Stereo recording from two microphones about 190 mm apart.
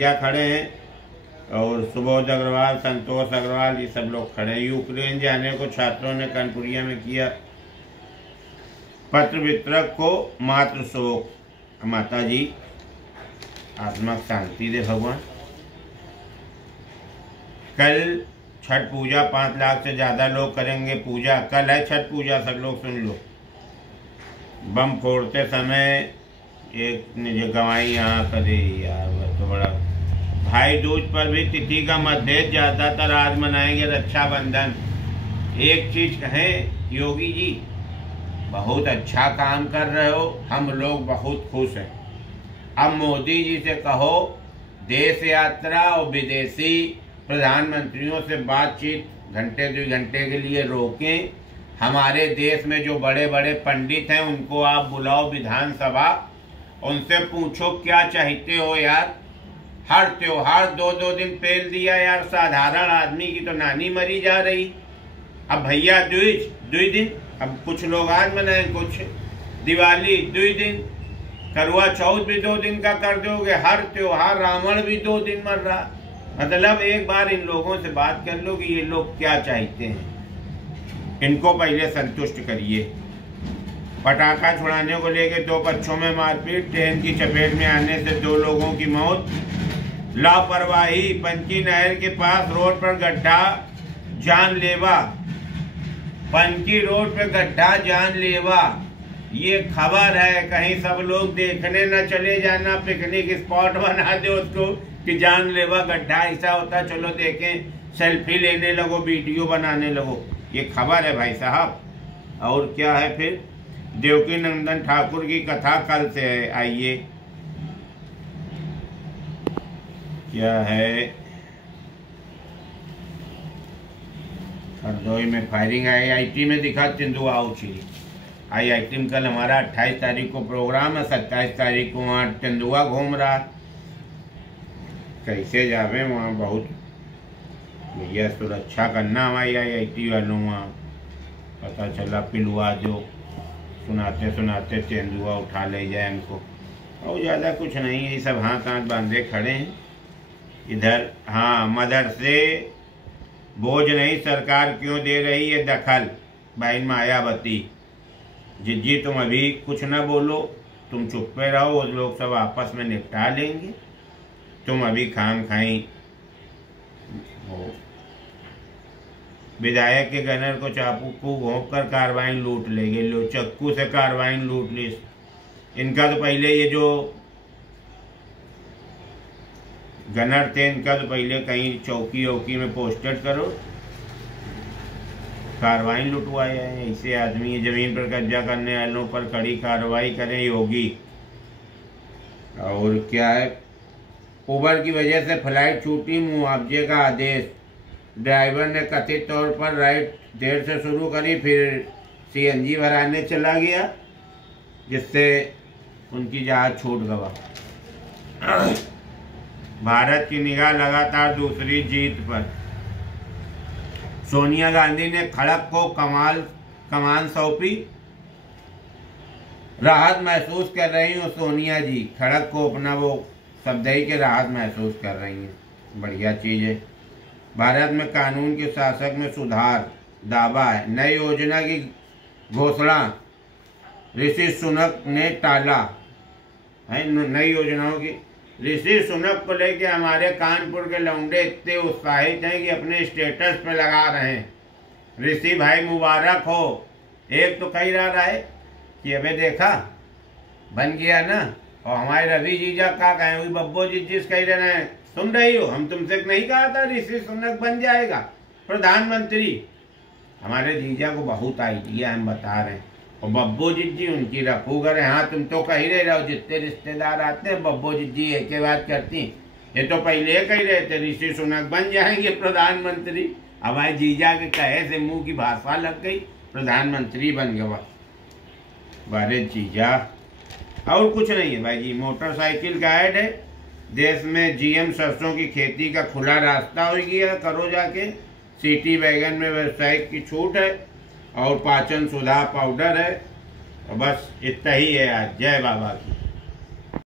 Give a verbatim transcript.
क्या खड़े हैं और सुबोध अग्रवाल, संतोष अग्रवाल, ये सब लोग खड़े हैं। यूक्रेन जाने को छात्रों ने कानपुरिया में किया। पत्र वितरक को मात्र शोक। माता जी आत्मा शांति दे भगवान। कल छठ पूजा, पाँच लाख से ज़्यादा लोग करेंगे पूजा। कल है छठ पूजा, सब लोग सुन लो। बम फोड़ते समय एक ने जो गवाई यहाँ करे यार, वह तो बड़ा। भाई दूज पर भी तिथि का मतभेद, ज़्यादातर आज मनाएंगे रक्षाबंधन। एक चीज कहें योगी जी, बहुत अच्छा काम कर रहे हो, हम लोग बहुत खुश हैं। अब मोदी जी से कहो देश यात्रा और विदेशी प्रधानमंत्रियों से बातचीत घंटे दो घंटे के लिए रोकें। हमारे देश में जो बड़े बड़े पंडित हैं उनको आप बुलाओ विधानसभा, उनसे पूछो क्या चाहते हो यार। हर त्योहार दो दो दिन पेल दिया यार। साधारण आदमी की तो नानी मरी जा रही। अब भैया द्विज दो दिन, अब कुछ लोग आज मनाएं, कुछ दिवाली दो दिन, करवा चौथ भी दो दिन का कर दोगे। हर त्योहार, रावण भी दो दिन मर रहा। मतलब एक बार इन लोगों से बात कर लो कि ये लोग क्या चाहते हैं, इनको पहले संतुष्ट करिए। पटाखा छुड़ाने को लेकर दो पक्षों में मारपीट, ट्रेन की चपेट में आने से दो लोगों की मौत। लापरवाही, पंकी नहर के पास रोड पर गड्ढा जानलेवा। पंकी रोड पर गड्ढा जानलेवा, ये खबर है। कहीं सब लोग देखने न चले जाना, पिकनिक स्पॉट बना दे उसको कि जानलेवा गड्ढा ऐसा होता, चलो देखें, सेल्फी लेने लगो, वीडियो बनाने लगो। ये खबर है भाई साहब। और क्या है फिर, देवकी नंदन ठाकुर की कथा कल से है। आइए क्या है, हरदोई में फायरिंग। आई आई टी में दिखा तेंदुआ उछी। आई आई टी में कल हमारा अट्ठाईस तारीख को प्रोग्राम है, सत्ताईस तारीख को वहाँ तेंदुआ घूम रहा। कैसे जावे वहाँ, बहुत भैया सुरक्षा करना हमारी आई आई टी वालों। वहाँ पता चला पिलुआ जो सुनाते सुनाते तेंदुआ उठा ले जाए हमको। और ज़्यादा कुछ नहीं है, ये सब हाथ हाथ बांधे खड़े हैं इधर। हाँ, मदरसे बोझ नहीं, सरकार क्यों दे रही है दखल। बहन मायावती, जिज्जी तुम अभी कुछ ना बोलो, तुम चुप पे रहो, वो लोग सब आपस में निपटा लेंगे। तुम अभी खाम खाई हो। विधायक के गनर को चाकू को घोंप कर कार्बाइन लूट ले गए। लो चक्कू से कार्बाइन लूट ली। इनका तो पहले ये जो गनर थे, इनका तो पहले कहीं चौकी वौकी में पोस्टेड करो, कार्रवाई लुटवाया है। ऐसे आदमी जमीन पर कब्जा करने वालों पर कड़ी कार्रवाई करें योगी। और क्या है, उबर की वजह से फ्लाइट छूटी, मुआवजे का आदेश। ड्राइवर ने कथित तौर पर राइड देर से शुरू करी, फिर सीएनजी भराने चला गया, जिससे उनकी जहाज छूट गया। भारत की निगाह लगातार दूसरी जीत पर। सोनिया गांधी ने खड़क को कमाल कमान सौंपी। राहत महसूस कर रही हूँ सोनिया जी, खड़क को अपना वो शब्द ही के राहत महसूस कर रही हैं। बढ़िया चीज़ है। भारत में कानून के शासक में सुधार दावा है। नई योजना की घोषणा ऋषि सुनक ने टाला है। नई योजनाओं की ऋषि सुनक को लेके हमारे कानपुर के लौंडे इतने उत्साहित हैं कि अपने स्टेटस पे लगा रहे हैं, ऋषि भाई मुबारक हो। एक तो कह रहा है कि अबे देखा बन गया ना, और हमारे रवि जीजा का कहें हुई बब्बो जी जिस कह रहे हैं, सुन रही हो, हम तुमसे नहीं कहा था ऋषि सुनक बन जाएगा प्रधानमंत्री। हमारे जीजा को बहुत आइडिया हम बता रहे हैं, और बब्बो जिज्जी उनकी रफूगर है। हाँ, तुम तो कह ही रहे हो, जितने रिश्तेदार आते हैं बब्बो जिज्जी एक ही बात करती। ये तो पहले कह रहे थे ऋषि सुनक बन जाएंगे प्रधानमंत्री। हमारे जीजा के कहे से मुंह की भाषा लग गई, प्रधानमंत्री बन गया। बारे जीजा, और कुछ नहीं है भाई जी। मोटरसाइकिल का ऐड है, देश में जीएम सरसों की खेती का खुला रास्ता हो गया, करो जाके। सिटी वैगन में व्यावसायिक की छूट है, और पाचन सुधा पाउडर है। और बस इतना ही है आज। जय बाबा की।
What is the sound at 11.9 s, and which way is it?
Speech, 15° left (ahead or behind).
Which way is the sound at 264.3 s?
15° left (ahead or behind).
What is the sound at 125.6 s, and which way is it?
A man's voice, 45° left (ahead or behind).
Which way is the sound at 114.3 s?
10° left (ahead or behind).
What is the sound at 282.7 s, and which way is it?
Speech, 15° left (ahead or behind).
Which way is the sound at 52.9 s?
10° left (ahead or behind).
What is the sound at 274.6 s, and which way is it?
A man's voice, 50° left (ahead or behind).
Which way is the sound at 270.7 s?
50° left (ahead or behind).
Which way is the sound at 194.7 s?
55° left (ahead or behind).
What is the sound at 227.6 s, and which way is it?
Speech, 60° left (ahead or behind).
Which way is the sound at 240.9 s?
10° left (ahead or behind).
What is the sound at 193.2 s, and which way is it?
A man's voice, 55° left (ahead or behind).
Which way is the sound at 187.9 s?
60° left (ahead or behind).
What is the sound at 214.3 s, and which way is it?
Speech, 60° left (ahead or behind).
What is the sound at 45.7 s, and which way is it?
Speech, 10° left (ahead or behind).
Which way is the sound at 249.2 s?
15° left (ahead or behind).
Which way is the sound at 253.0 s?
15° left (ahead or behind).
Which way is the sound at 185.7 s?
60° left (ahead or behind).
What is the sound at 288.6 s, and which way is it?
Speech, 15° left (ahead or behind).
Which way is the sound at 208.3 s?
10° left (ahead or behind).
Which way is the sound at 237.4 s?
55° left (ahead or behind).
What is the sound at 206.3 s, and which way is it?
Speech, 15° left (ahead or behind).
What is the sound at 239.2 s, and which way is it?
A man's voice, 15° left (ahead or behind).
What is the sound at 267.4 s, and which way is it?
A man's voice, 15° left (ahead or behind).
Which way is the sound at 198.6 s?
55° left (ahead or behind).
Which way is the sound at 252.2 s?
55° left (ahead or behind).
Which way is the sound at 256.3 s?
55° left (ahead or behind).